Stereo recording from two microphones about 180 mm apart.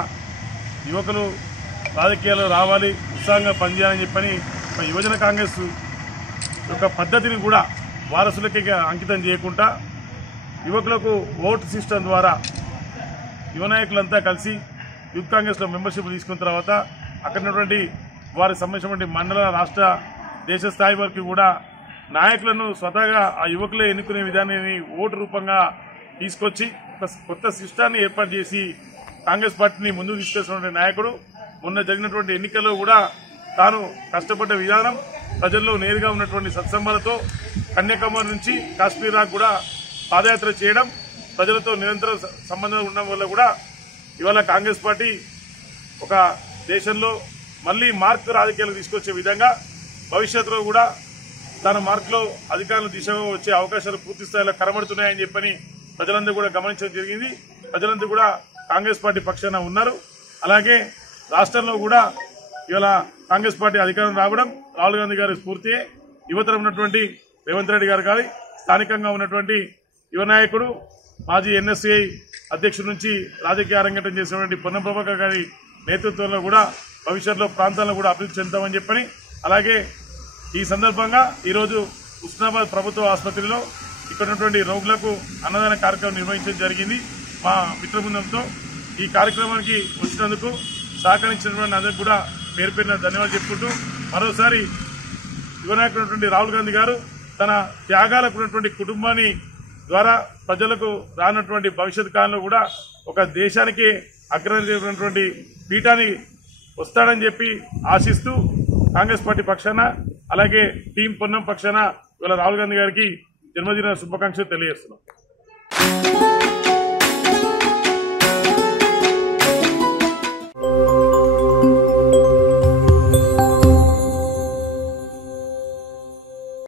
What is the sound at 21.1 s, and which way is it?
A man's voice, 25° right (ahead or behind).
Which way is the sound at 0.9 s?
25° right (ahead or behind).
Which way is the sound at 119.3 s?
Centre (ahead or behind).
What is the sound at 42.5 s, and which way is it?
A man's voice, 20° right (ahead or behind).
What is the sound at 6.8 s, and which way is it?
Speech, 25° right (ahead or behind).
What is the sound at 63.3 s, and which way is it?
A man's voice, 25° right (ahead or behind).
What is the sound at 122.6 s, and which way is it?
Music, centre (ahead or behind).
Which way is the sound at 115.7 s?
Centre (ahead or behind).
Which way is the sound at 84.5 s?
25° right (ahead or behind).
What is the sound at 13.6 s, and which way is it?
Speech, 25° right (ahead or behind).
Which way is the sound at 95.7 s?
20° right (ahead or behind).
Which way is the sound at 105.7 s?
25° right (ahead or behind).